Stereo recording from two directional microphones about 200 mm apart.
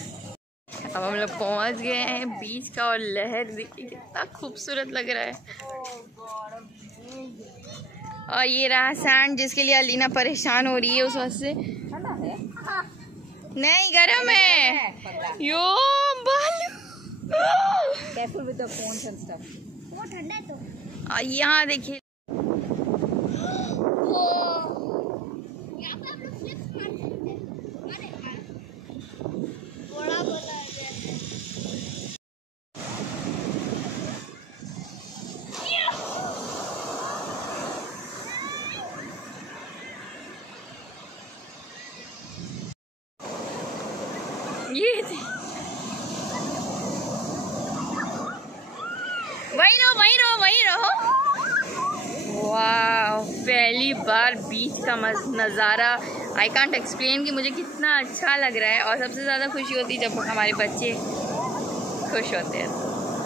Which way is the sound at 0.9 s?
10° left (ahead or behind).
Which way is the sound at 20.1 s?
60° right (ahead or behind).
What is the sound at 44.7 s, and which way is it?
Speech, 5° left (ahead or behind).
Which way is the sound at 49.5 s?
10° left (ahead or behind).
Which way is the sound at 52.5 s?
5° left (ahead or behind).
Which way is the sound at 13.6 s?
15° left (ahead or behind).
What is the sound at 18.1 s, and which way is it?
Speech, 40° right (ahead or behind).